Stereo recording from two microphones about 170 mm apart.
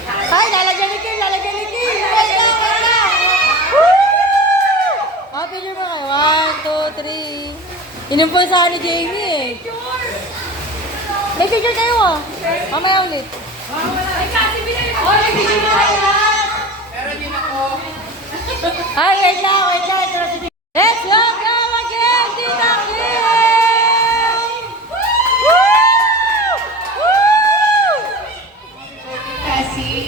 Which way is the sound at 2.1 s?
25° left (ahead or behind).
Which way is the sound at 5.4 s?
25° left (ahead or behind).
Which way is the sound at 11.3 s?
30° left (ahead or behind).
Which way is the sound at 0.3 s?
20° left (ahead or behind).